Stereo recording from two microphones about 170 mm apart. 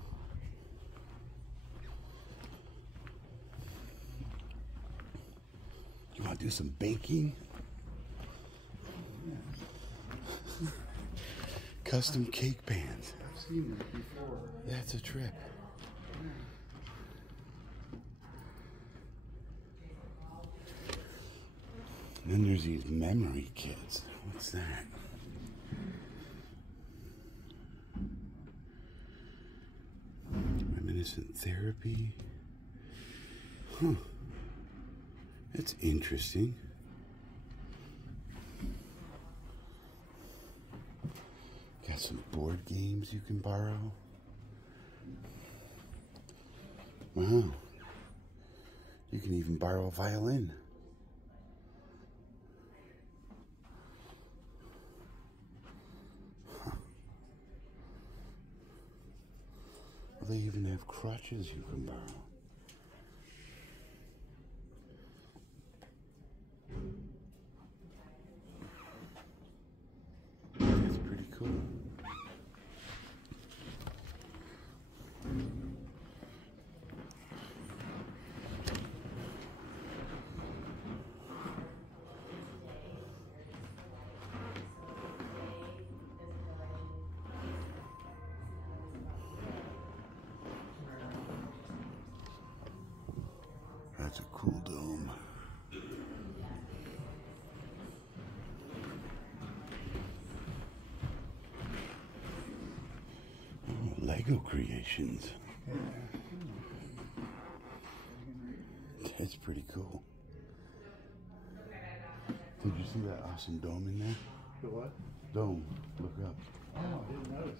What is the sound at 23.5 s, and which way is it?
Speech, 25° right (ahead or behind).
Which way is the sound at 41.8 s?
25° right (ahead or behind).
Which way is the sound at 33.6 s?
20° right (ahead or behind).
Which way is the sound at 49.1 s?
35° right (ahead or behind).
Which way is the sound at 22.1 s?
40° right (ahead or behind).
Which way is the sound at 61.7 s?
30° right (ahead or behind).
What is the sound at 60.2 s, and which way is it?
Speech, 20° right (ahead or behind).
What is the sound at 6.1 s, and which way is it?
A man's voice, 35° right (ahead or behind).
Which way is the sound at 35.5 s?
20° right (ahead or behind).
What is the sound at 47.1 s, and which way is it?
Speech, 50° right (ahead or behind).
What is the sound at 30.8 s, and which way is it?
Speech, 20° right (ahead or behind).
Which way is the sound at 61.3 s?
50° right (ahead or behind).